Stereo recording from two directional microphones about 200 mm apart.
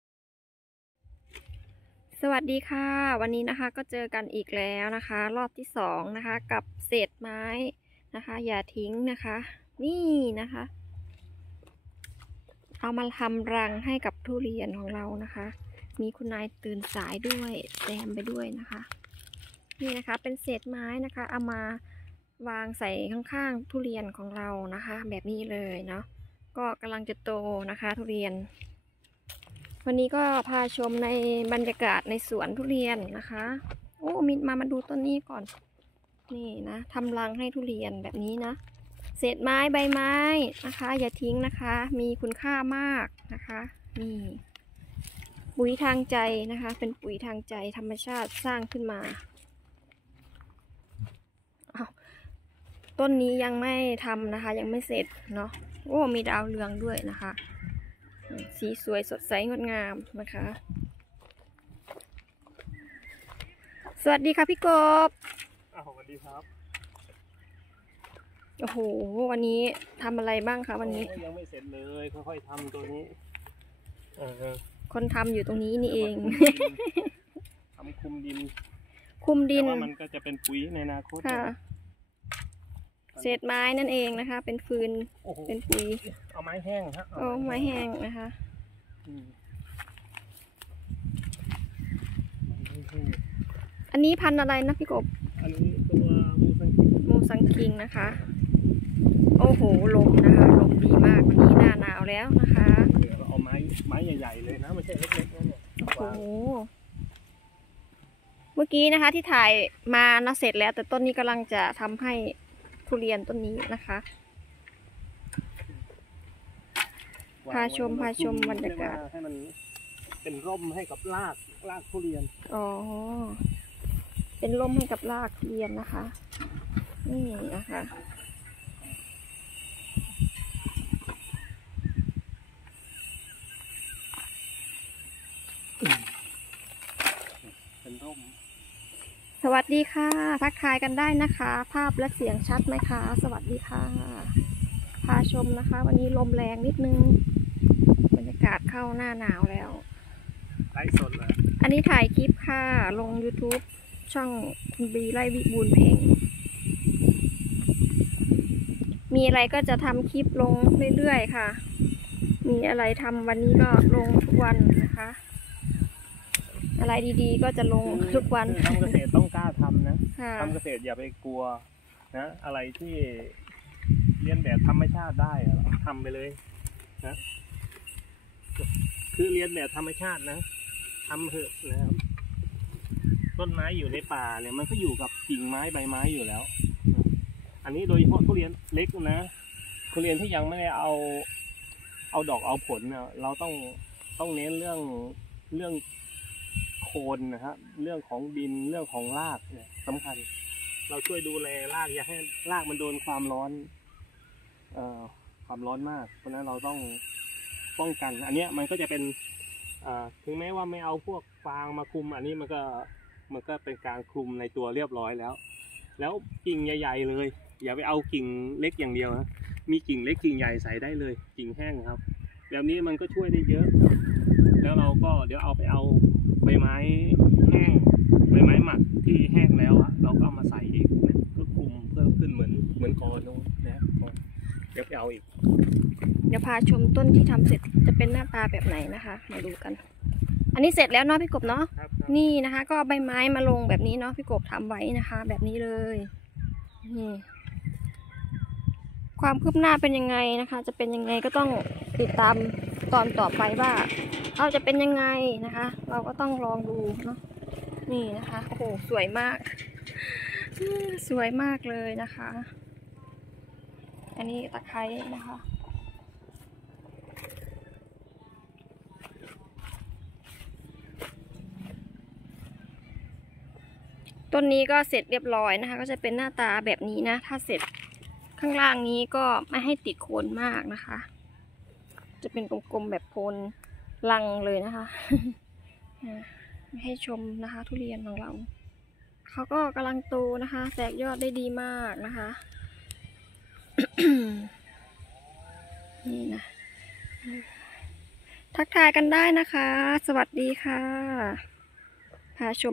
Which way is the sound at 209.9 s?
25° right (ahead or behind).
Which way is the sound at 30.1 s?
20° right (ahead or behind).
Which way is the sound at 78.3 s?
15° left (ahead or behind).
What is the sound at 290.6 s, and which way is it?
Speech, 15° left (ahead or behind).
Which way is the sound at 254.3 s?
5° right (ahead or behind).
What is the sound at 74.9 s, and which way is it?
Speech, 5° right (ahead or behind).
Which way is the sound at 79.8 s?
35° right (ahead or behind).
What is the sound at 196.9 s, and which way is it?
Speech, 5° right (ahead or behind).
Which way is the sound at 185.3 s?
25° right (ahead or behind).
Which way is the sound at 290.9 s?
5° left (ahead or behind).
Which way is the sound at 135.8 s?
20° right (ahead or behind).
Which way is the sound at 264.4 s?
Centre (ahead or behind).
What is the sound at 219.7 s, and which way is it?
Speech, 55° right (ahead or behind).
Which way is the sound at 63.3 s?
10° left (ahead or behind).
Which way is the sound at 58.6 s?
Centre (ahead or behind).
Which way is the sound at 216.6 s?
30° right (ahead or behind).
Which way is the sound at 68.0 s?
Centre (ahead or behind).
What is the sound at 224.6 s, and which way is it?
Speech, 40° right (ahead or behind).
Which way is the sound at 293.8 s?
Centre (ahead or behind).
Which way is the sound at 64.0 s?
5° right (ahead or behind).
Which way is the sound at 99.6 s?
Centre (ahead or behind).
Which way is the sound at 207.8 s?
35° right (ahead or behind).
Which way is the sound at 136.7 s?
Centre (ahead or behind).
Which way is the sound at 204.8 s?
35° right (ahead or behind).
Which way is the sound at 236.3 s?
Centre (ahead or behind).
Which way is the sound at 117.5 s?
5° left (ahead or behind).